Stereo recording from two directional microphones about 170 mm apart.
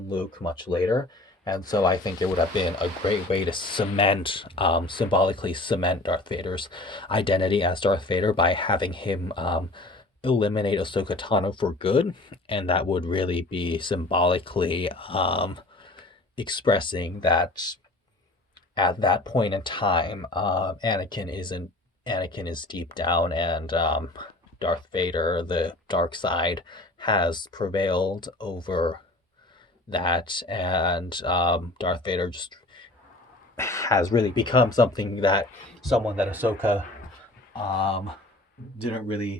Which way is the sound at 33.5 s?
15° left (ahead or behind).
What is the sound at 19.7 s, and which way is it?
Speech, 30° left (ahead or behind).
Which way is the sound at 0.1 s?
25° left (ahead or behind).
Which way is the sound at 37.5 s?
30° left (ahead or behind).